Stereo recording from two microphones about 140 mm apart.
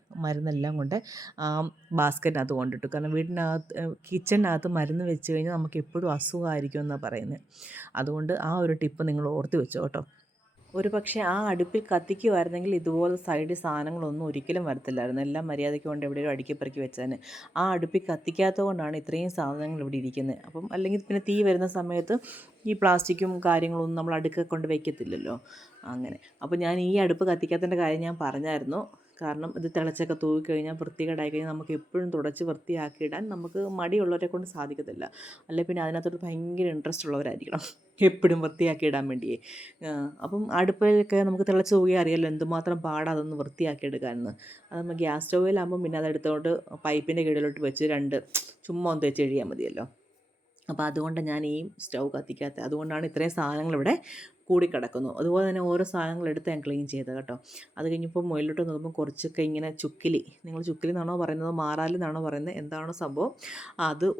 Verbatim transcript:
മരുന്നെല്ലാം കൊണ്ട് ആ ബാസ്ക്കറ്റിനകത്ത് കൊണ്ടിട്ടു. കാരണം വീടിനകത്ത് കിച്ചണിനകത്ത് മരുന്ന് വെച്ച് കഴിഞ്ഞാൽ നമുക്ക് എപ്പോഴും അസുഖമായിരിക്കും എന്നാണ് പറയുന്നത്. അതുകൊണ്ട് ആ ഒരു ടിപ്പ് നിങ്ങൾ ഓർത്ത് വെച്ചോ കേട്ടോ. ഒരു പക്ഷേ ആ അടുപ്പിൽ കത്തിക്കുമായിരുന്നെങ്കിൽ ഇതുപോലെ സൈഡിൽ സാധനങ്ങളൊന്നും ഒരിക്കലും വരത്തില്ലായിരുന്നു. എല്ലാം മര്യാദയ്ക്ക് കൊണ്ട് എവിടെയും അടുക്കിപ്പറക്കി വെച്ചതിന്. ആ അടുപ്പിൽ കത്തിക്കാത്തത് കൊണ്ടാണ് ഇത്രയും സാധനങ്ങൾ ഇവിടെ ഇരിക്കുന്നത്. അപ്പം അല്ലെങ്കിൽ പിന്നെ തീ വരുന്ന സമയത്ത് ഈ പ്ലാസ്റ്റിക്കും കാര്യങ്ങളൊന്നും നമ്മൾ അടുക്ക കൊണ്ട് വയ്ക്കത്തില്ലല്ലോ. അങ്ങനെ അപ്പോൾ ഞാൻ ഈ അടുപ്പ് കത്തിക്കാത്തതിൻ്റെ കാര്യം ഞാൻ പറഞ്ഞായിരുന്നു. കാരണം ഇത് തിളച്ചൊക്കെ തൂക്കിക്കഴിഞ്ഞാൽ വൃത്തികേടായി കഴിഞ്ഞാൽ നമുക്ക് എപ്പോഴും തുടച്ച് വൃത്തിയാക്കിയിടാൻ നമുക്ക് മടിയുള്ളവരെ കൊണ്ട് സാധിക്കത്തില്ല. അല്ലെങ്കിൽ പിന്നെ അതിനകത്തോട്ട് ഭയങ്കര ഇൻട്രസ്റ്റ് ഉള്ളവരായിരിക്കണം എപ്പോഴും വൃത്തിയാക്കിയിടാൻ വേണ്ടിയേ. അപ്പം അടുപ്പിലൊക്കെ നമുക്ക് തിളച്ച് തൂകിയാൽ അറിയാമല്ലോ എന്തുമാത്രം പാടാണ് അതൊന്ന് വൃത്തിയാക്കിയെടുക്കാമെന്ന്. അത് നമ്മൾ ഗ്യാസ് സ്റ്റൗവിലാകുമ്പോൾ പിന്നെ അതെടുത്തുകൊണ്ട് പൈപ്പിൻ്റെ കീഴിലോട്ട് വെച്ച് രണ്ട് ചുമ്മാ ഒന്ന് തേച്ച് കഴിയാൽ മതിയല്ലോ. അപ്പോൾ അതുകൊണ്ട് ഞാൻ ഈ സ്റ്റൗ കത്തിക്കാത്ത, അതുകൊണ്ടാണ് ഇത്രയും സാധനങ്ങൾ ഇവിടെ കൂടിക്കിടക്കുന്നു. അതുപോലെ തന്നെ ഓരോ സാധനങ്ങളെടുത്ത് ഞാൻ ക്ലീൻ ചെയ്തത് കേട്ടോ. അത് കഴിഞ്ഞപ്പോൾ മുകളിലോട്ട് നോക്കുമ്പോൾ കുറച്ചൊക്കെ ഇങ്ങനെ ചുക്കിലി, നിങ്ങൾ ചുക്കിലി എന്നാണോ പറയുന്നത് മാറാലി എന്നാണോ പറയുന്നത് എന്താണോ സംഭവം അത്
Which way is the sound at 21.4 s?
10° right (ahead or behind).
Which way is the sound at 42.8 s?
5° right (ahead or behind).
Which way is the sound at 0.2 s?
25° right (ahead or behind).